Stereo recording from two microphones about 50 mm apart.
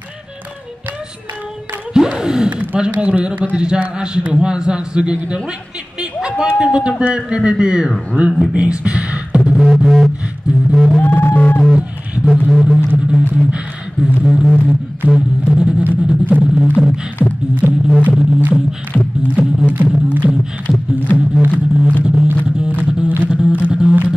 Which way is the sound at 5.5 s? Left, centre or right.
Centre.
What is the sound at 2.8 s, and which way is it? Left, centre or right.
A man's voice, centre.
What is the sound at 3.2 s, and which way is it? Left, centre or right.
A man's voice, right.